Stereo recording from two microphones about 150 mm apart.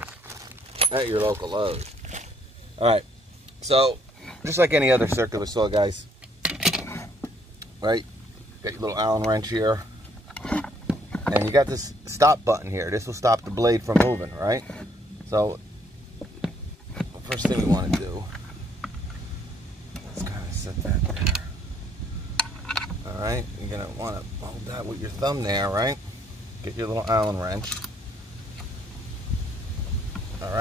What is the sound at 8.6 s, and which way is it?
Speech, 25° right (ahead or behind).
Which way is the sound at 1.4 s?
35° right (ahead or behind).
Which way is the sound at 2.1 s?
55° right (ahead or behind).